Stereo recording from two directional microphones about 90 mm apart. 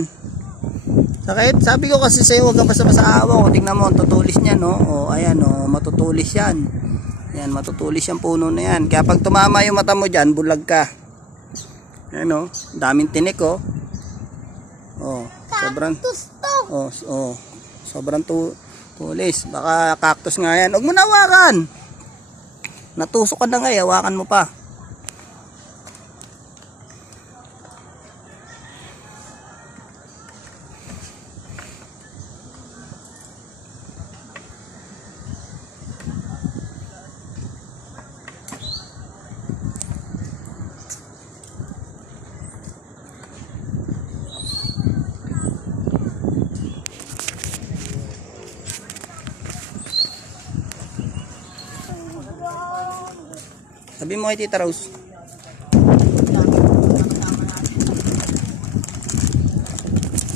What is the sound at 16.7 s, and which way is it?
Speech, 20° left (ahead or behind).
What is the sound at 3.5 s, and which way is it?
Speech, 15° left (ahead or behind).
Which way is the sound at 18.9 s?
5° left (ahead or behind).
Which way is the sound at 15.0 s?
5° left (ahead or behind).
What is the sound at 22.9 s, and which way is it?
Speech, 20° left (ahead or behind).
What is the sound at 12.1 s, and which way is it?
Speech, 15° left (ahead or behind).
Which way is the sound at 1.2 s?
40° left (ahead or behind).